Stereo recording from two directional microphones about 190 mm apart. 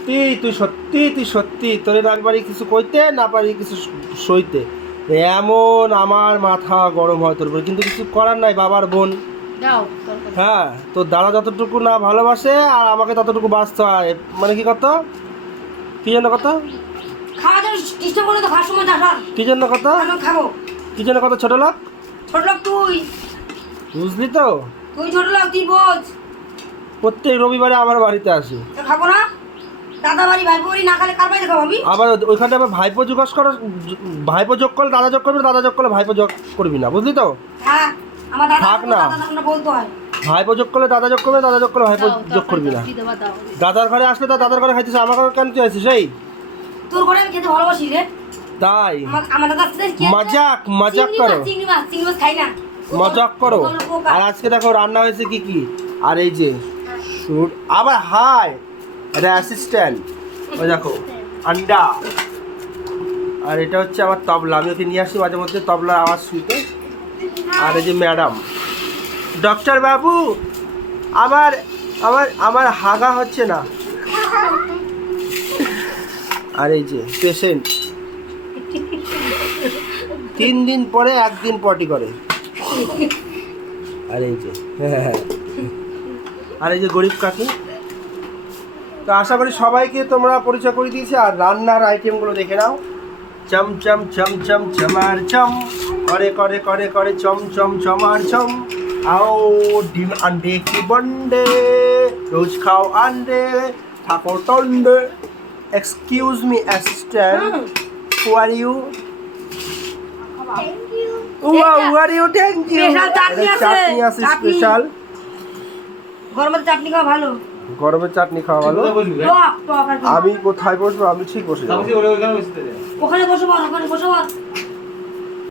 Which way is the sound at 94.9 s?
5° left (ahead or behind).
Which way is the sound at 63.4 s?
10° right (ahead or behind).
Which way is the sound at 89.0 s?
15° right (ahead or behind).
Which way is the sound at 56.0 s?
20° right (ahead or behind).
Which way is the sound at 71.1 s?
5° right (ahead or behind).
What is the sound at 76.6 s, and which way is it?
A man's voice, 20° right (ahead or behind).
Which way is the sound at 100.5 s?
10° left (ahead or behind).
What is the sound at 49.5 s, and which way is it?
Speech, 20° right (ahead or behind).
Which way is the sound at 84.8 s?
25° right (ahead or behind).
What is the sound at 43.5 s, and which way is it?
A man's voice, 30° right (ahead or behind).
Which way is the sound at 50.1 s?
35° right (ahead or behind).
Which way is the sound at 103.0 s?
5° left (ahead or behind).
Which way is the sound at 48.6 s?
35° right (ahead or behind).